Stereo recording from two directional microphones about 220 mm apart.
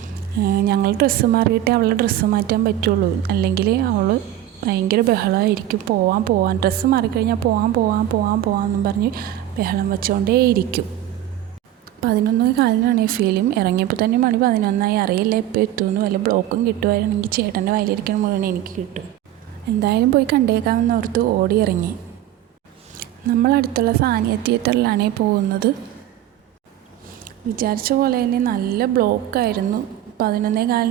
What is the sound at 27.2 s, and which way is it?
A woman's voice, 40° right (ahead or behind).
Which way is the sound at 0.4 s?
45° right (ahead or behind).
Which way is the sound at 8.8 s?
45° right (ahead or behind).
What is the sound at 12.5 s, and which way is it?
A woman's voice, 45° right (ahead or behind).